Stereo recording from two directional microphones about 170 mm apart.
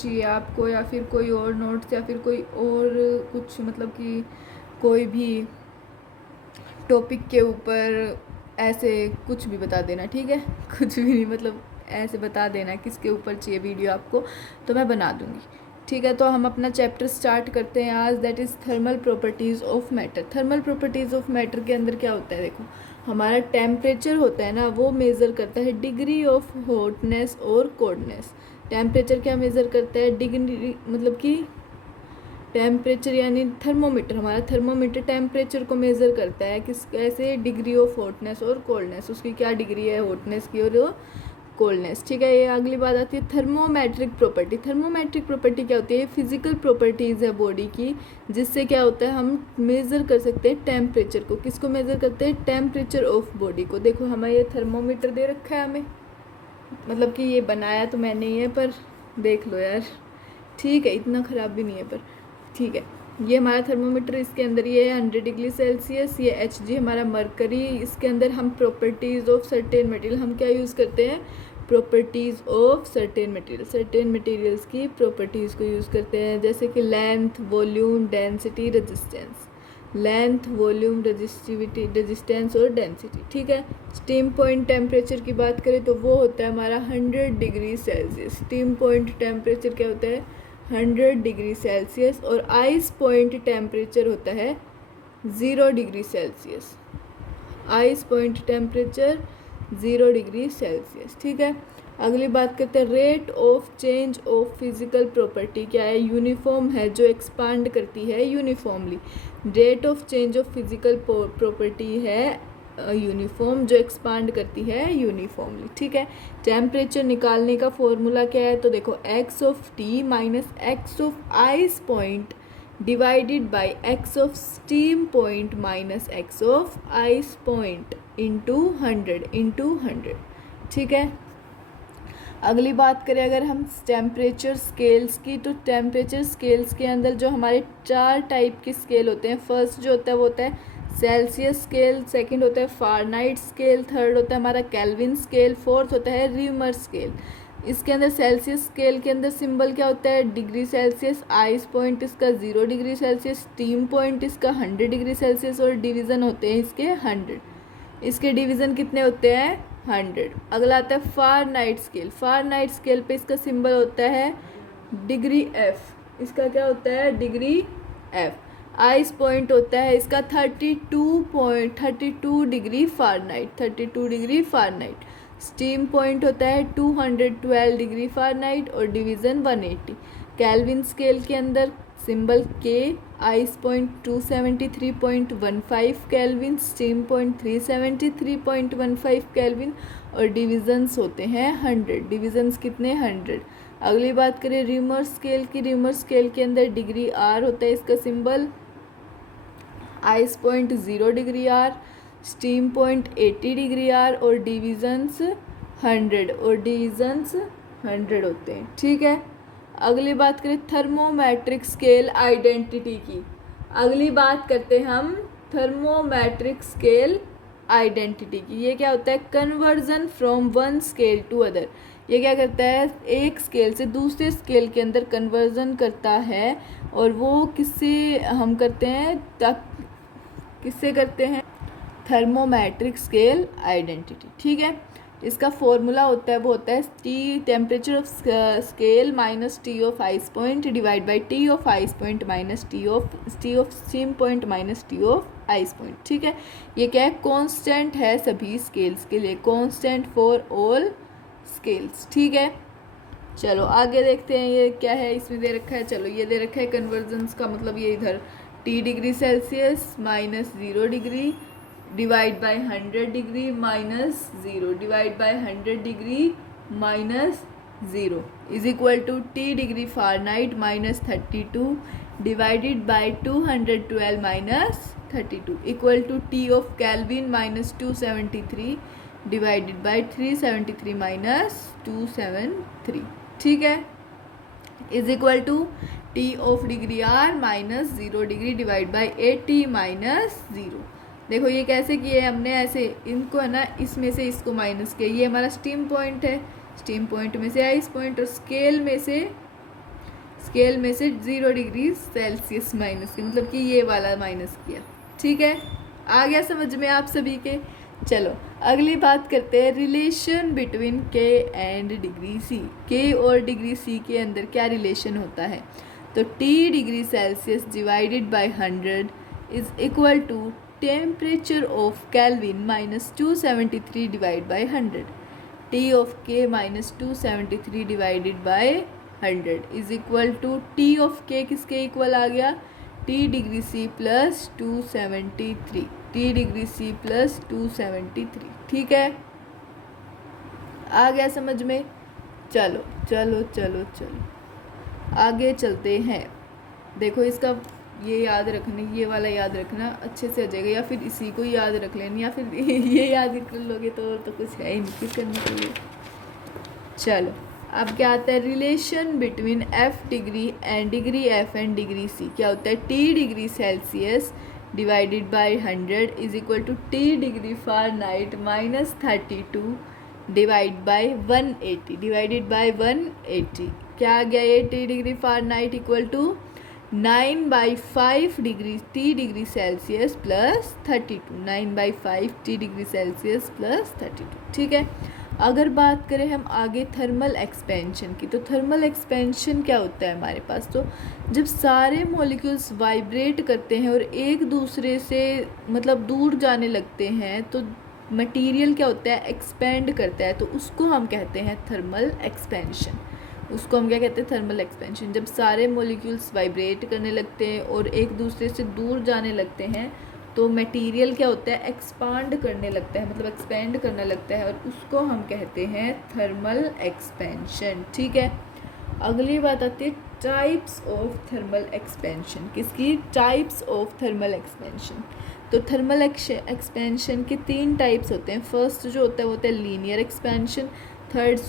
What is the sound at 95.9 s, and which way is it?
A woman's voice, 65° left (ahead or behind).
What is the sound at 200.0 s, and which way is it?
A woman's voice, 70° left (ahead or behind).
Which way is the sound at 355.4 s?
30° left (ahead or behind).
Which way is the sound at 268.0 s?
65° left (ahead or behind).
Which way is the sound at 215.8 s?
75° left (ahead or behind).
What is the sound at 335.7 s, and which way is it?
Speech, 65° left (ahead or behind).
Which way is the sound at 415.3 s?
60° left (ahead or behind).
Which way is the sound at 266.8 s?
75° left (ahead or behind).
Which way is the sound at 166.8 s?
65° left (ahead or behind).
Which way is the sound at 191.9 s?
55° left (ahead or behind).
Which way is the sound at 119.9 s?
60° left (ahead or behind).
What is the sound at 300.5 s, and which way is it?
A woman's voice, 65° left (ahead or behind).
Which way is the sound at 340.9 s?
60° left (ahead or behind).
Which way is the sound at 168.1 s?
70° left (ahead or behind).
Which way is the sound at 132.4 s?
60° left (ahead or behind).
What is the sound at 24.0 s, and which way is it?
A woman's voice, 60° left (ahead or behind).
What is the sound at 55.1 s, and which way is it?
A woman's voice, 60° left (ahead or behind).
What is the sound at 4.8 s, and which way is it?
A woman's voice, 65° left (ahead or behind).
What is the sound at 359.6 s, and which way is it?
A woman's voice, 60° left (ahead or behind).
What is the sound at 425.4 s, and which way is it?
Speech, 60° left (ahead or behind).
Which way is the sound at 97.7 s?
65° left (ahead or behind).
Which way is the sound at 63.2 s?
65° left (ahead or behind).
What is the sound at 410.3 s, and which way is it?
Speech, 60° left (ahead or behind).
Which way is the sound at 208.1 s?
65° left (ahead or behind).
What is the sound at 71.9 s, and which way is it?
Speech, 65° left (ahead or behind).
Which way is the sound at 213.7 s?
75° left (ahead or behind).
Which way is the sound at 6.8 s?
60° left (ahead or behind).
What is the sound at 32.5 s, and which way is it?
A woman's voice, 70° left (ahead or behind).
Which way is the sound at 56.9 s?
60° left (ahead or behind).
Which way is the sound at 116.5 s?
65° left (ahead or behind).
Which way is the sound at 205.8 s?
65° left (ahead or behind).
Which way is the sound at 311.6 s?
65° left (ahead or behind).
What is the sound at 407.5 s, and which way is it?
Speech, 70° left (ahead or behind).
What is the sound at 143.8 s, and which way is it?
A woman's voice, 70° left (ahead or behind).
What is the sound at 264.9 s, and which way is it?
A woman's voice, 75° left (ahead or behind).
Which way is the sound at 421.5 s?
55° left (ahead or behind).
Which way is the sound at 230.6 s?
50° left (ahead or behind).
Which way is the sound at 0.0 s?
65° left (ahead or behind).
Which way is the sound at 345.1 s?
60° left (ahead or behind).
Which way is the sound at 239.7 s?
60° left (ahead or behind).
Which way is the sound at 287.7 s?
70° left (ahead or behind).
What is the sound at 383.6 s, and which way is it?
A woman's voice, 60° left (ahead or behind).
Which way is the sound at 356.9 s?
60° left (ahead or behind).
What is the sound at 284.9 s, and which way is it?
A woman's voice, 60° left (ahead or behind).